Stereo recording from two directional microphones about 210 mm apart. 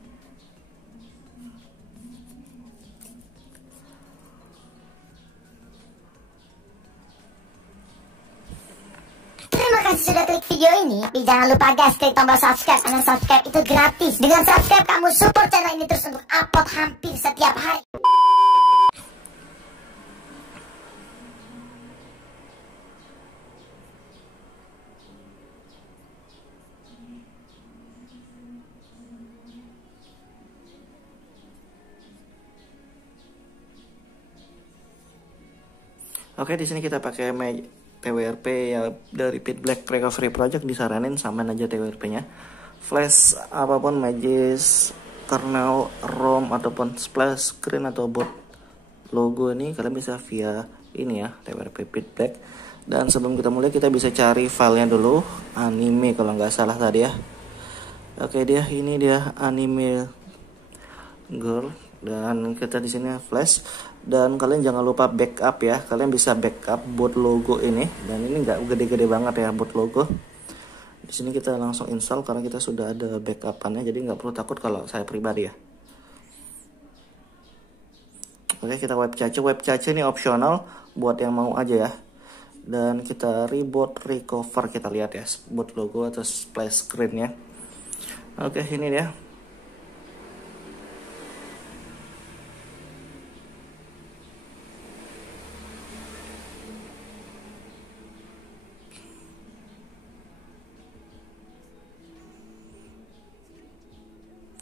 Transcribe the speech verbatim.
Sudah klik video ini, tapi jangan lupa guys klik tombol subscribe, karena subscribe itu gratis. Dengan subscribe kamu support channel ini terus untuk upload hampir setiap hari. Oke, di sini kita pakai T W R P ya dari Pit Black Recovery Project, disaranin samain aja T W R P-nya. Flash apapun, Magis, kernel, ROM ataupun splash screen atau boot logo ini kalian bisa via ini ya, T W R P Pit Black. Dan sebelum kita mulai kita bisa cari filenya dulu, anime kalau nggak salah tadi ya. Oke, dia ini dia anime girl, dan kita di sini flash. Dan kalian jangan lupa backup ya, kalian bisa backup boot logo ini, dan ini nggak gede-gede banget ya boot logo. Di sini kita langsung install karena kita sudah ada backupannya, jadi nggak perlu takut kalau saya pribadi ya. Oke, kita web cache. Web cache ini opsional buat yang mau aja ya. Dan kita reboot recover, kita lihat ya boot logo atau splash screen ya. Oke, ini dia.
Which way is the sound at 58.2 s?
20° right (ahead or behind).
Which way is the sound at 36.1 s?
10° right (ahead or behind).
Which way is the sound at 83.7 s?
15° right (ahead or behind).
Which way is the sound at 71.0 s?
15° right (ahead or behind).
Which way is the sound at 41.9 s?
5° right (ahead or behind).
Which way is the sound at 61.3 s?
5° right (ahead or behind).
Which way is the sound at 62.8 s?
15° right (ahead or behind).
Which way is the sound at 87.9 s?
5° right (ahead or behind).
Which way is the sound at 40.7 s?
Centre (ahead or behind).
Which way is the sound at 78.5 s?
20° right (ahead or behind).